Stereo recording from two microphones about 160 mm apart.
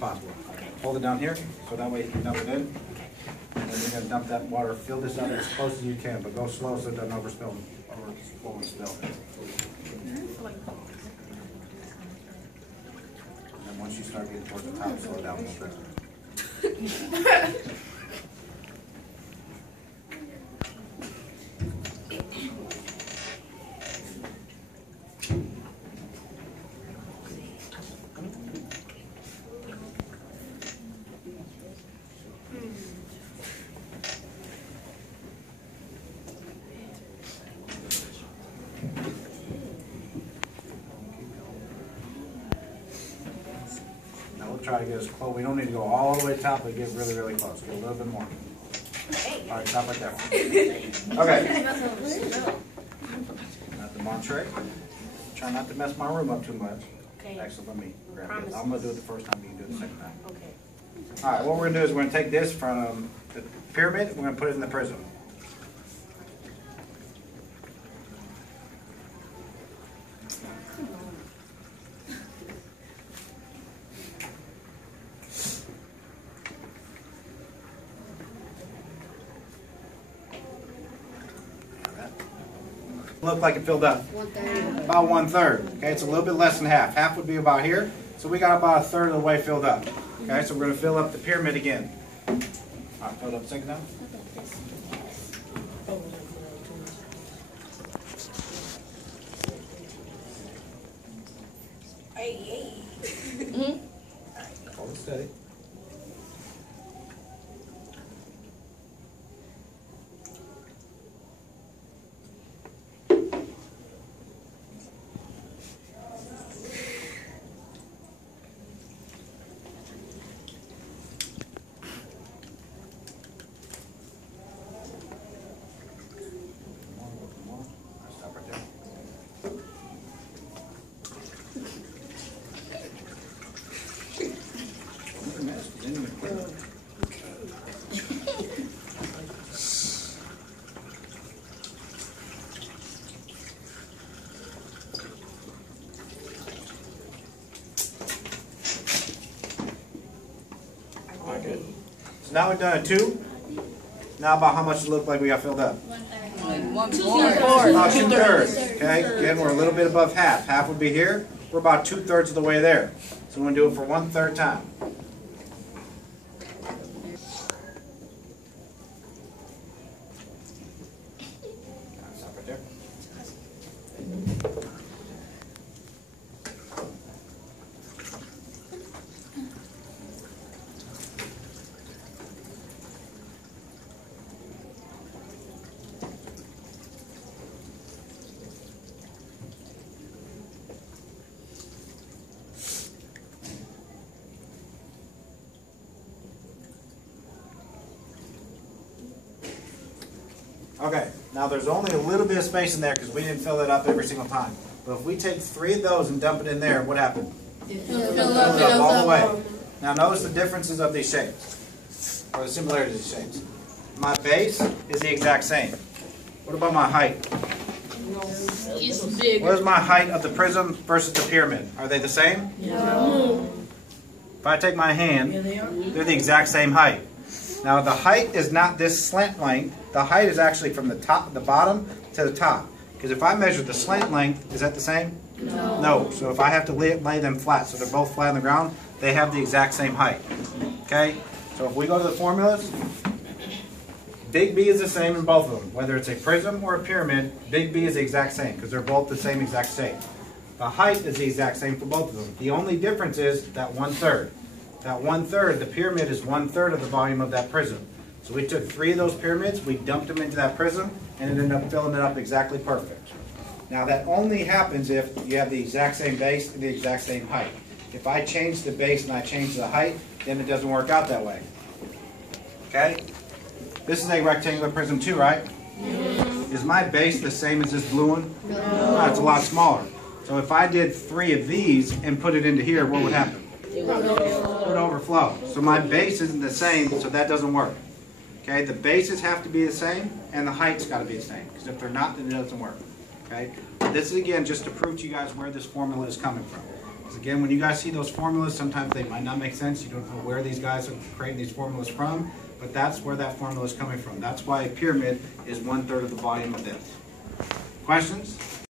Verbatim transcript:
possible. Okay. Hold it down here, so that way you can dump it in. Okay. And then you're going to dump that water, fill this up as close as you can, but go slow so it doesn't overspill, overflow and spill. And then once you start getting towards the top, slow down a little bit. Try to get as close. We don't need to go all the way to the top, but get really, really close. Get a little bit more. All right, stop right there. Okay. Not the Monterey. Try not to mess my room up too much. Okay. Actually, let me grab it. I'm going to do it the first time. You can do it the second time. Okay. All right, what we're going to do is we're going to take this from the pyramid. We're going to put it in the prism. Look like it filled up. One third. About one third. Okay, it's a little bit less than half. Half would be about here. So we got about a third of the way filled up. Okay, so we're going to fill up the pyramid again. All right, fill it up a second time. Hey, hey. Hold it steady. So now we've done a two. Now about how much does it look like we got filled up? One third. About two thirds. Okay. Again, we're a little bit above half. Half would be here. We're about two thirds of the way there. So we're going to do it for one third time. Okay, now there's only a little bit of space in there because we didn't fill it up every single time. But if we take three of those and dump it in there, what happened? It fills up, it up all the way. Now notice the differences of these shapes, or the similarities of these shapes. My base is the exact same. What about my height? It's bigger. What is my height of the prism versus the pyramid? Are they the same? No. If I take my hand, they're the exact same height. Now the height is not this slant length. The height is actually from the top, the bottom to the top. Because if I measure the slant length, is that the same? No. No. So if I have to lay, lay them flat, so they're both flat on the ground, they have the exact same height. Okay? So if we go to the formulas, big B is the same in both of them. Whether it's a prism or a pyramid, big B is the exact same because they're both the same exact shape. The height is the exact same for both of them. The only difference is that one-third. That one-third, the pyramid is one-third of the volume of that prism. So we took three of those pyramids, we dumped them into that prism, and it ended up filling it up exactly perfect. Now that only happens if you have the exact same base and the exact same height. If I change the base and I change the height, then it doesn't work out that way. Okay? This is a rectangular prism too, right? Mm-hmm. Is my base the same as this blue one? No. No, it's a lot smaller. So if I did three of these and put it into here, what would happen? It would overflow. It would overflow. So my base isn't the same, so that doesn't work. Okay, the bases have to be the same, and the height's got to be the same, because if they're not, then it doesn't work. Okay, this is again just to prove to you guys where this formula is coming from. Because again, when you guys see those formulas, sometimes they might not make sense. You don't know where these guys are creating these formulas from, but that's where that formula is coming from. That's why a pyramid is one third of the volume of this. Questions?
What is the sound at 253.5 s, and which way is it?
Speech, 10° right (ahead or behind).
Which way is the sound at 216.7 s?
5° right (ahead or behind).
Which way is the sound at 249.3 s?
10° right (ahead or behind).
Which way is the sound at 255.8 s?
10° right (ahead or behind).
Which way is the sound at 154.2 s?
10° right (ahead or behind).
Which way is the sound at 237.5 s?
5° right (ahead or behind).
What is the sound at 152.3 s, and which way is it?
Speech, 5° right (ahead or behind).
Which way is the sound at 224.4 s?
10° right (ahead or behind).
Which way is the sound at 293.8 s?
15° left (ahead or behind).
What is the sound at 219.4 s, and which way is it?
Speech, 5° right (ahead or behind).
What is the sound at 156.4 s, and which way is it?
Music, 30° right (ahead or behind).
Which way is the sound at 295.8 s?
15° left (ahead or behind).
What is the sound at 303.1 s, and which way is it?
Speech, 10° left (ahead or behind).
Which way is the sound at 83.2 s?
5° right (ahead or behind).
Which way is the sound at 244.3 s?
5° right (ahead or behind).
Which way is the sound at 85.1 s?
5° right (ahead or behind).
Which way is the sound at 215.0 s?
Centre (ahead or behind).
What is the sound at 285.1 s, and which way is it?
Speech, 15° left (ahead or behind).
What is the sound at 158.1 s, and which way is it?
Speech, centre (ahead or behind).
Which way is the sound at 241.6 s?
20° right (ahead or behind).